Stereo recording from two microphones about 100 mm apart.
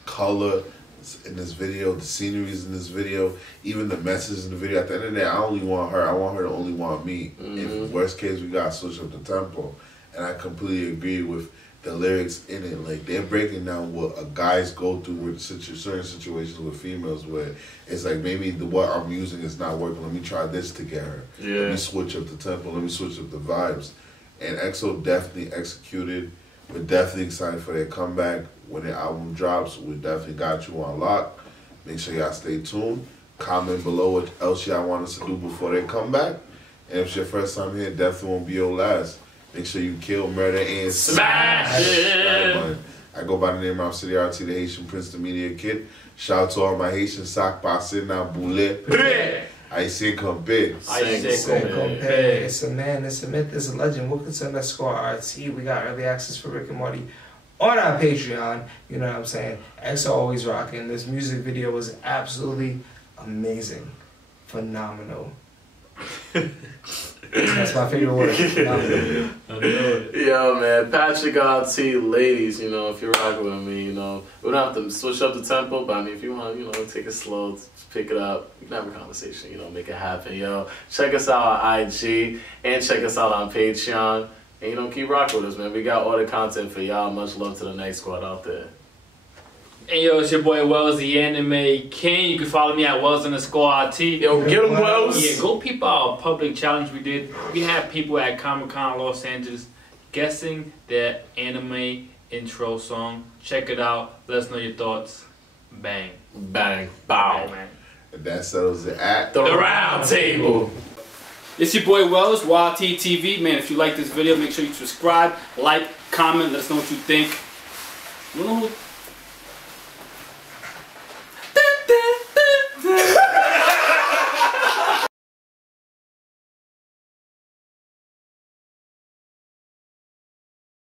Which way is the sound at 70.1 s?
15° right (ahead or behind).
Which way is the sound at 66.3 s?
10° right (ahead or behind).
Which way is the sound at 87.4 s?
15° right (ahead or behind).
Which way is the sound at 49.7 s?
Centre (ahead or behind).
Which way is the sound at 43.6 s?
Centre (ahead or behind).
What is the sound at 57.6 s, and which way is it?
A man's voice, 10° left (ahead or behind).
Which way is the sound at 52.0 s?
10° left (ahead or behind).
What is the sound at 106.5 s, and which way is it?
A man's voice, 15° right (ahead or behind).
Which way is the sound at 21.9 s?
Centre (ahead or behind).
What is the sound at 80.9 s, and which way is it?
Speech, 10° right (ahead or behind).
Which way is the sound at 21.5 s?
10° right (ahead or behind).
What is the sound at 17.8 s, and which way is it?
Speech, centre (ahead or behind).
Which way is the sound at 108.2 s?
Centre (ahead or behind).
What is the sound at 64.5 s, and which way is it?
A man's voice, 15° left (ahead or behind).